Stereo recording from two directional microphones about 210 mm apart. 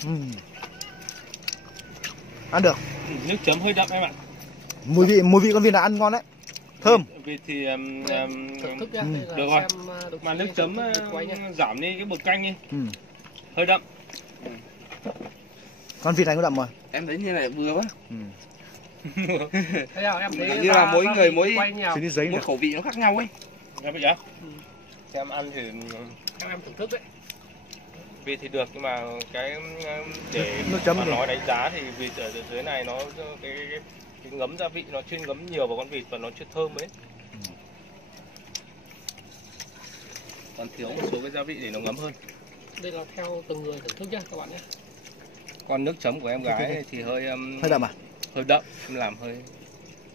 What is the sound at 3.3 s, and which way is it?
Speech, 40° right (ahead or behind).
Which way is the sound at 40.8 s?
55° right (ahead or behind).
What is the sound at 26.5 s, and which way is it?
Speech, 40° left (ahead or behind).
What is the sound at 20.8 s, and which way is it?
Speech, 40° left (ahead or behind).